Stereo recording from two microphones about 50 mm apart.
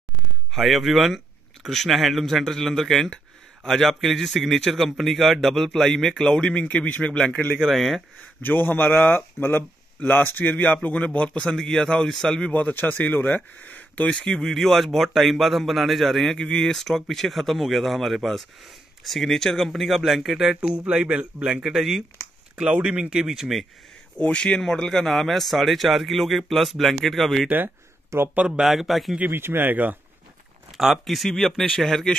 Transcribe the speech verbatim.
Hi everyone, Krishna handloom centre Jalandhar cantt. आज आपके लिए जी सिग्नेचर कंपनी का डबल प्लाई में क्लाउडी मिंग के बीच में एक ब्लैंकेट लेकर आए हैं, जो हमारा मतलब लास्ट ईयर भी आप लोगों ने बहुत पसंद किया था और इस साल भी बहुत अच्छा सेल हो रहा है। तो इसकी वीडियो आज बहुत टाइम बाद हम बनाने जा रहे हैं, क्योंकि ये स्टॉक पीछे खत्म हो गया था हमारे पास। सिग्नेचर कंपनी का ब्लैंकेट है, टू प्लाई ब्लैंकेट है जी, क्लाउडी मिंग के बीच में। ओशियन मॉडल का नाम है। साढ़े चार किलो के प्लस ब्लैंकेट का वेट है। प्रॉपर बैग पैकिंग के बीच में आएगा। आप किसी भी अपने शहर के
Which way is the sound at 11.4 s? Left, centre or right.
Centre.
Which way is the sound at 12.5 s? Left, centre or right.
Left.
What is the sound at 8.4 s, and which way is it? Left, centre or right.
Speech, left.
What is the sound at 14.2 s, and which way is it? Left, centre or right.
A man's voice, centre.